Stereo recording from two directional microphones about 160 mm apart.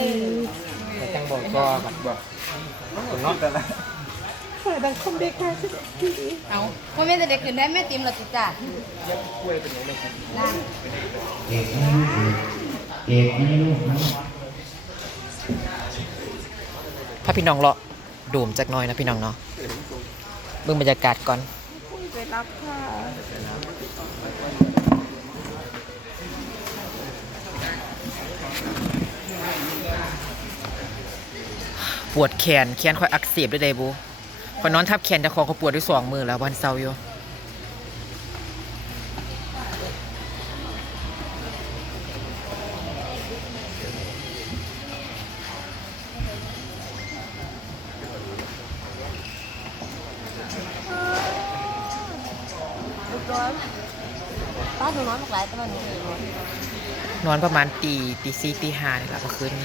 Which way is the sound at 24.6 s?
10° right (ahead or behind).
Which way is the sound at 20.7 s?
25° right (ahead or behind).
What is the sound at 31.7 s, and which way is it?
Speech, centre (ahead or behind).